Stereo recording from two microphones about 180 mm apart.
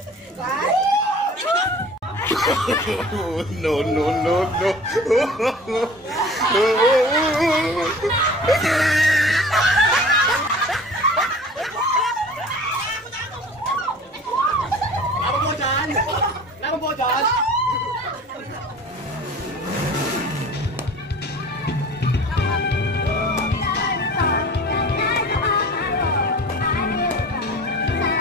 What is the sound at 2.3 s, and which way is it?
Snicker, centre (ahead or behind).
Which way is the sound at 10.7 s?
Centre (ahead or behind).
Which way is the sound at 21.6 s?
65° left (ahead or behind).